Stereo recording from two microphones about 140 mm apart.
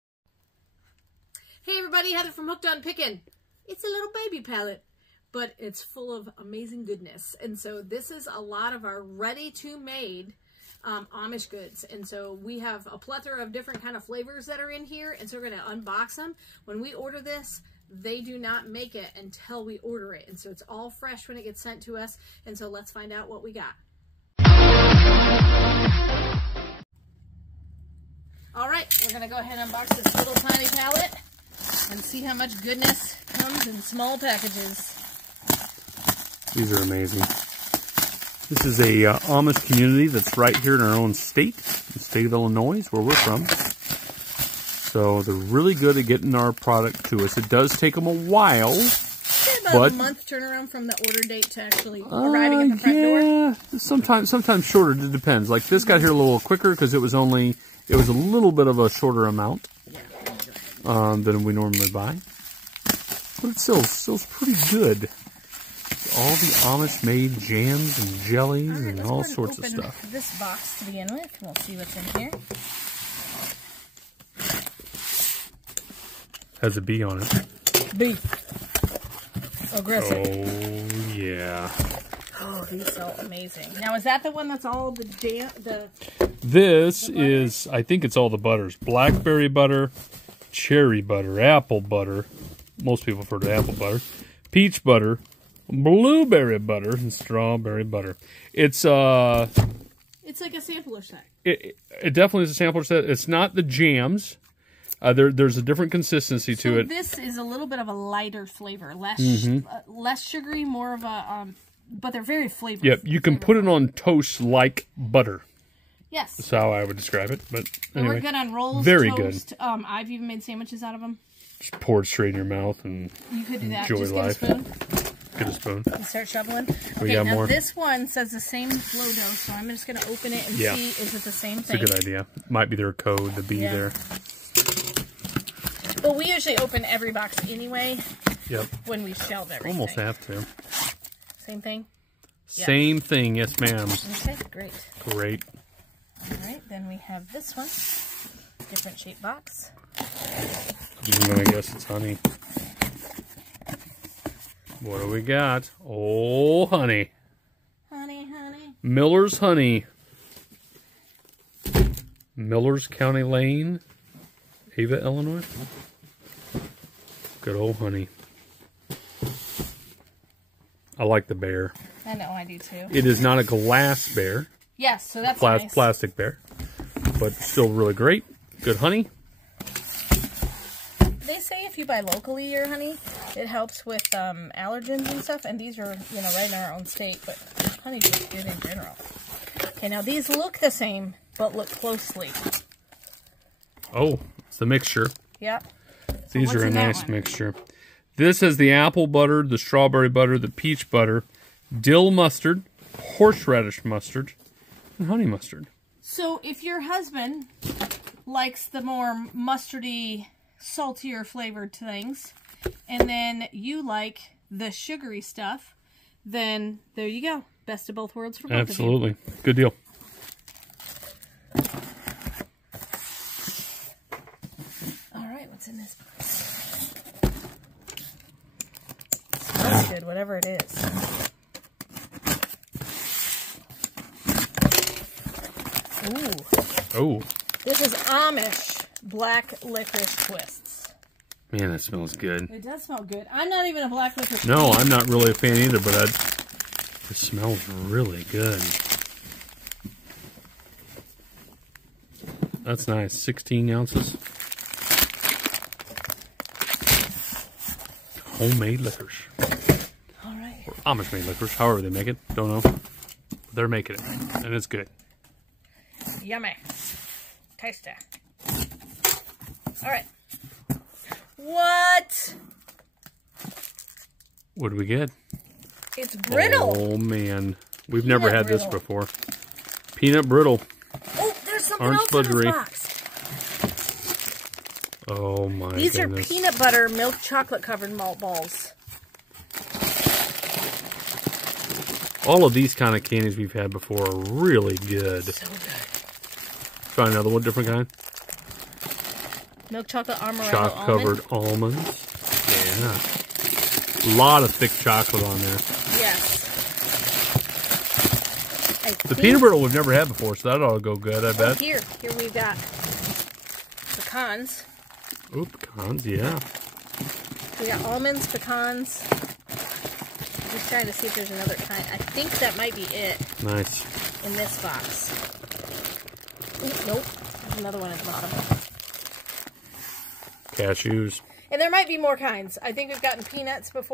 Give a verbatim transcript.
Hey everybody, Heather from Hooked on Pickin'. It's a little baby palette, but it's full of amazing goodness. And so this is a lot of our ready-to-made um, Amish goods. And so we have a plethora of different kind of flavors that are in here. And so we're going to unbox them. When we order this, they do not make it until we order it. And so it's all fresh when it gets sent to us. And so let's find out what we got. All right, we're going to go ahead and unbox this little tiny palette and see how much goodness comes in small packages. These are amazing. This is a uh, Amish community that's right here in our own state, the state of Illinois, where we're from. So they're really good at getting our product to us. It does take them a while. About but, a month turnaround from the order date to actually arriving uh, at the front yeah, door. Yeah, sometimes sometimes shorter. It depends. Like this got here a little quicker because it was only it was a little bit of a shorter amount. Yeah. Um, than we normally buy, but it still still's pretty good. All the Amish made jams and jellies all right, and all sorts of stuff. This box to begin with, we'll see what's in here. Has a B on it. B. Aggressive. Oh yeah. Oh, these smell amazing. Now, is that the one that's all the jam? The this the is, I think it's all the butters: blackberry butter, cherry butter, apple butter, most people refer to apple butter, peach butter, blueberry butter, and strawberry butter. It's uh, it's like a sampler set. It, it definitely is a sampler set. It's not the jams. Uh, there, there's a different consistency so to it. This is a little bit of a lighter flavor, less mm-hmm. uh, less sugary, more of a, um, but they're very flavorful. Yep, you can put it on toast like butter. Yes. That's how I would describe it. But anyway, we're good on rolls, very toast. Good. Um, I've even made sandwiches out of them. Just pour it straight in your mouth and you could do that. Enjoy Just life. Get a spoon. Get a spoon. And start shoveling. Okay, we got now more. This one says the same flow dough, so I'm just going to open it and yeah. see is it the same thing. It's a good idea. Might be their code, the B yeah. there. But we usually open every box anyway. Yep. When we shelve everything. Almost have to. Same thing? Same yep. thing, yes ma'am. Okay, great. Great. Alright, then we have this one. Different shaped box. Even though I guess it's honey. What do we got? Oh, honey. Honey, honey. Miller's Honey. Miller's County Lane, Ava, Illinois. Good old honey. I like the bear. I know, I do too. It is not a glass bear. Yes, so that's Pla nice. Plastic bear. But still really great. Good honey. They say if you buy locally your honey, it helps with um, allergens and stuff. And these are, you know, right in our own state. But honey's just good in general. Okay, now these look the same, but look closely. Oh, it's a mixture. Yep. So these are a nice mixture. This is the apple butter, the strawberry butter, the peach butter, dill mustard, horseradish mustard, and honey mustard. So if your husband likes the more mustardy, saltier flavored things, and then you like the sugary stuff, then there you go. Best of both worlds for both Absolutely. Of you. Good deal. All right, what's in this box? Smells good, whatever it is. Ooh. Oh. This is Amish black licorice twists. Man, that smells good. It does smell good. I'm not even a black licorice No, fan. I'm not really a fan either, but I, it smells really good. That's nice. sixteen ounces. Homemade licorice. All right. Or Amish made licorice, however they make it. Don't know. But they're making it, and it's good. Yummy. Tasty. All right. What? What do we get? It's brittle. Oh, man. We've Peanut never had brittle. this before. Peanut brittle. Oh, there's something Orange else fudgery. in this box. Oh, my These goodness. are peanut butter milk chocolate covered malt balls. All of these kind of candies we've had before are really good. So good. Try another one, different kind. Milk chocolate amaretto Choc covered almond. almonds. Yeah. A lot of thick chocolate on there. Yes. I the peanut brittle we've never had before, so that ought to go good, I oh, bet. Here, here we've got pecans. Oh, pecans, yeah. We got almonds, pecans. I'm just trying to see if there's another kind. I think that might be it. Nice. In this box. Ooh, nope. There's another one at the bottom. Cashews. And there might be more kinds. I think we've gotten peanuts before.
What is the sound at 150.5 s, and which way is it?
Speech, centre (ahead or behind).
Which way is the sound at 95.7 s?
10° right (ahead or behind).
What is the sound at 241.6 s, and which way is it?
Speech, 10° right (ahead or behind).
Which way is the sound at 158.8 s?
10° right (ahead or behind).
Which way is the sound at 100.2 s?
25° right (ahead or behind).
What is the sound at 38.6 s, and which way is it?
Speech, 20° right (ahead or behind).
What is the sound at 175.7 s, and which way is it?
Speech, 15° right (ahead or behind).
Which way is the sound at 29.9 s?
15° left (ahead or behind).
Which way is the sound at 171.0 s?
15° right (ahead or behind).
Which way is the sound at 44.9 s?
25° right (ahead or behind).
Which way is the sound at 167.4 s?
10° right (ahead or behind).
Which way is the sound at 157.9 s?
35° right (ahead or behind).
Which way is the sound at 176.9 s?
5° left (ahead or behind).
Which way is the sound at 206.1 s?
30° right (ahead or behind).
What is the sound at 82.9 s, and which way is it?
Speech, 10° left (ahead or behind).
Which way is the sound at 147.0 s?
35° left (ahead or behind).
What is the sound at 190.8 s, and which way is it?
Speech, 20° left (ahead or behind).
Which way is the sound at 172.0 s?
60° left (ahead or behind).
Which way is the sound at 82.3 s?
20° left (ahead or behind).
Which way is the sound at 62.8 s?
20° right (ahead or behind).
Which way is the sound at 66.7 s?
20° right (ahead or behind).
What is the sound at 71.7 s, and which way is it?
Speech, centre (ahead or behind).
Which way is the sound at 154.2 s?
Centre (ahead or behind).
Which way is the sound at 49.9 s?
80° left.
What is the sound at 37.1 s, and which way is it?
Horse, 20° left (ahead or behind).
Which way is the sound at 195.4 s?
15° left (ahead or behind).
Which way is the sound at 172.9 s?
10° right (ahead or behind).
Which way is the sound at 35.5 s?
15° left (ahead or behind).